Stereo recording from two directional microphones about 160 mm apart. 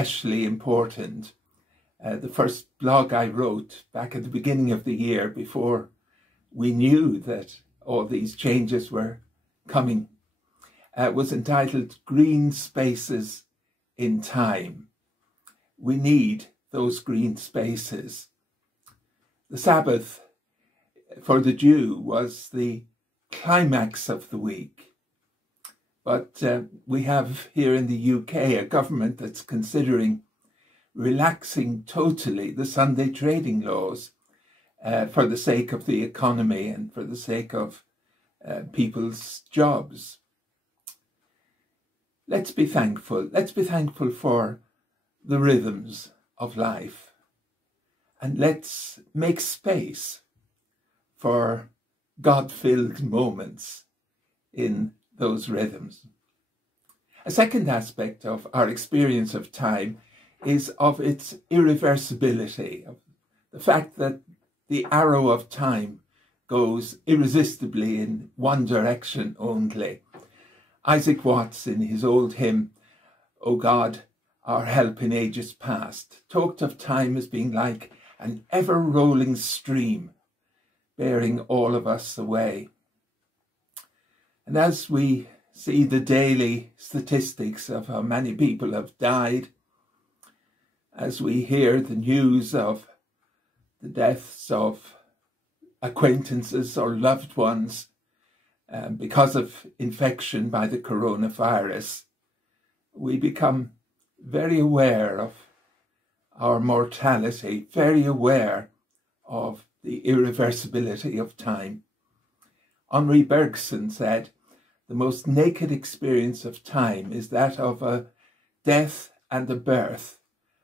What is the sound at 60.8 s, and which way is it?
Speech, 40° right (ahead or behind).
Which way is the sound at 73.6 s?
45° right (ahead or behind).